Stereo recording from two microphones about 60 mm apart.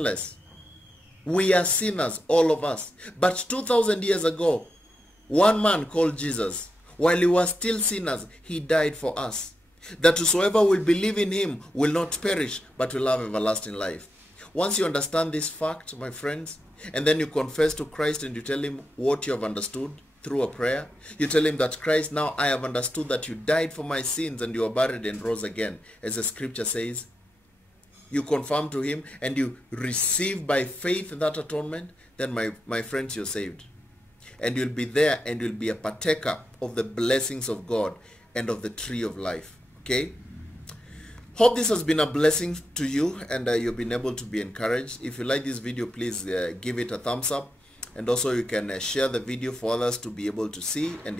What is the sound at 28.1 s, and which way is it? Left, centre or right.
Speech, centre.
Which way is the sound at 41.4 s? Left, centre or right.
Centre.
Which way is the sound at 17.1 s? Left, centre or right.
Centre.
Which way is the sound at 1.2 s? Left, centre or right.
Centre.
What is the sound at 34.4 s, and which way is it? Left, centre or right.
Speech, centre.